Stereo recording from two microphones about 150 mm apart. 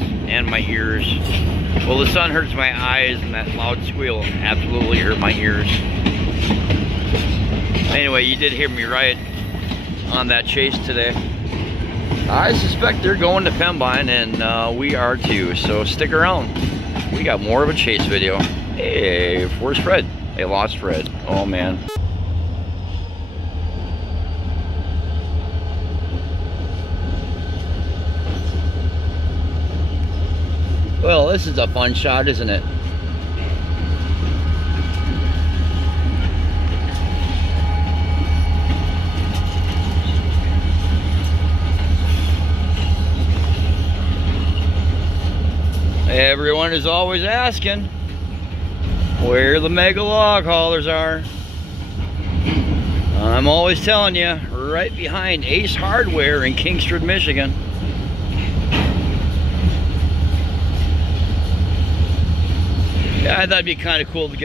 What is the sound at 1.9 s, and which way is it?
Speech, centre (ahead or behind).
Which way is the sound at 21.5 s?
5° right (ahead or behind).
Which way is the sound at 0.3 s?
Centre (ahead or behind).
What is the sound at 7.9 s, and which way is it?
Speech, 10° right (ahead or behind).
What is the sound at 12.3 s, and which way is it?
Speech, 30° right (ahead or behind).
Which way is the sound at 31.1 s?
45° right (ahead or behind).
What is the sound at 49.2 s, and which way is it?
Speech, 5° right (ahead or behind).